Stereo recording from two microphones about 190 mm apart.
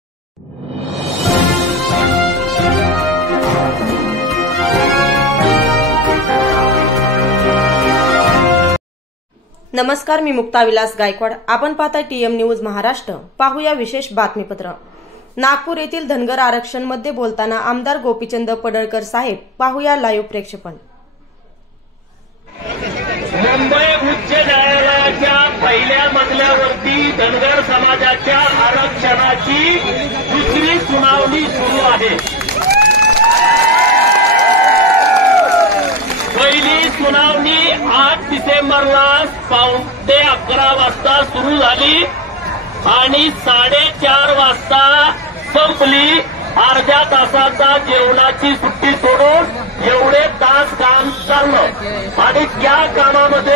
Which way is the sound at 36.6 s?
40° right (ahead or behind).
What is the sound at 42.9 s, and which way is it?
A man's voice, 35° right (ahead or behind).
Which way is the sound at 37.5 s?
10° right (ahead or behind).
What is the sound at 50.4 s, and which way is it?
A man's voice, 35° right (ahead or behind).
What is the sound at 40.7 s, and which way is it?
A man's voice, 40° right (ahead or behind).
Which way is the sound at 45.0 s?
35° right (ahead or behind).